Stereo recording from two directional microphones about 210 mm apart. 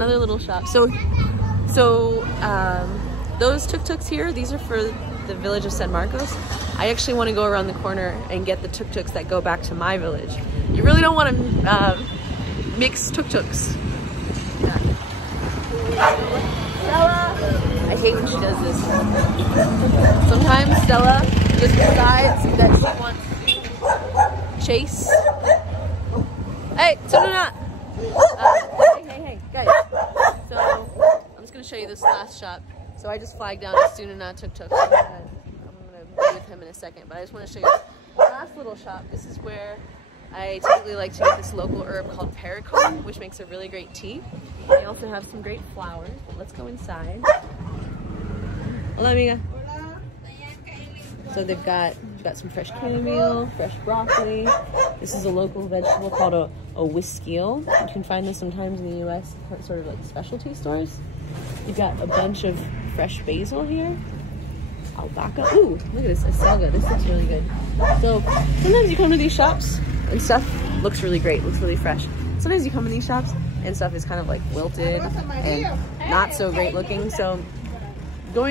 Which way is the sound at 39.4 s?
Centre (ahead or behind).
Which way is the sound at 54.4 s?
45° left (ahead or behind).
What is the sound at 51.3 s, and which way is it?
Speech, 35° left (ahead or behind).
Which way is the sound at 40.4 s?
Centre (ahead or behind).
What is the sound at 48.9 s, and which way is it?
Speech, 40° left (ahead or behind).